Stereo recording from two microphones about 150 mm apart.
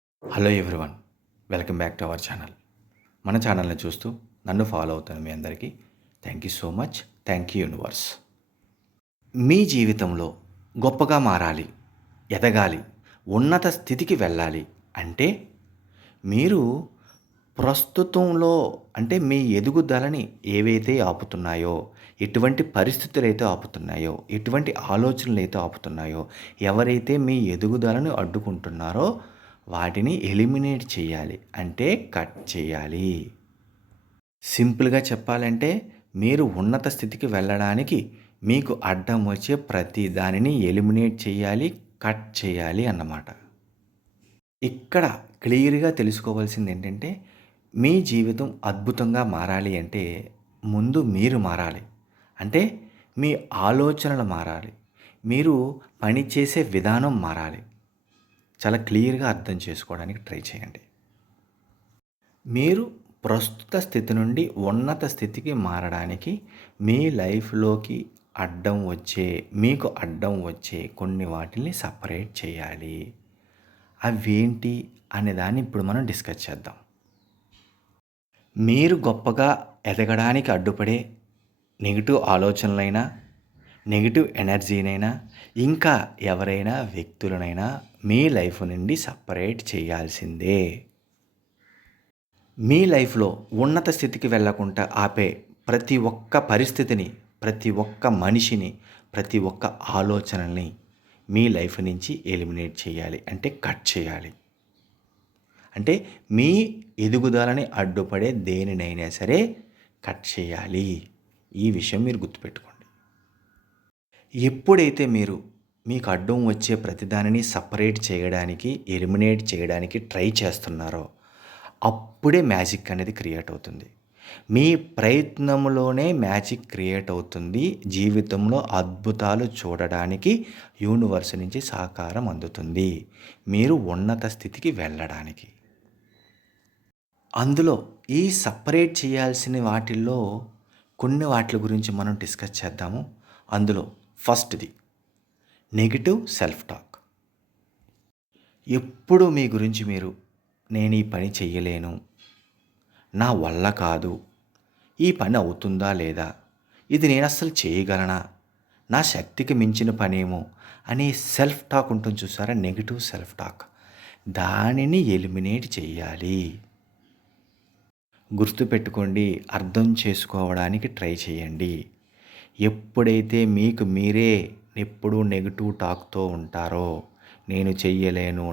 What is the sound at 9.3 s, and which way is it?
A man's voice, centre (ahead or behind).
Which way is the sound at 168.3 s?
10° right (ahead or behind).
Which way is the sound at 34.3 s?
10° right (ahead or behind).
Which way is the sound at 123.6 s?
10° right (ahead or behind).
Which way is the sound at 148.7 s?
10° right (ahead or behind).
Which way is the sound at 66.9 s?
15° right (ahead or behind).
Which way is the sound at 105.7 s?
15° right (ahead or behind).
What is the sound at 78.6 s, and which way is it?
Speech, 5° right (ahead or behind).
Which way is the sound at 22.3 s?
15° right (ahead or behind).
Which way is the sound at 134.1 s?
5° right (ahead or behind).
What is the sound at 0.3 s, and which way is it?
Speech, 15° right (ahead or behind).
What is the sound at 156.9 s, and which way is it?
Speech, 10° right (ahead or behind).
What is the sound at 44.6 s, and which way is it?
Speech, 15° right (ahead or behind).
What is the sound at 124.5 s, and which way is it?
Speech, 10° right (ahead or behind).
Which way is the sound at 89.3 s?
5° right (ahead or behind).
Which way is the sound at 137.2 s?
10° right (ahead or behind).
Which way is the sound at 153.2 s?
10° right (ahead or behind).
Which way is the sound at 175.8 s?
10° right (ahead or behind).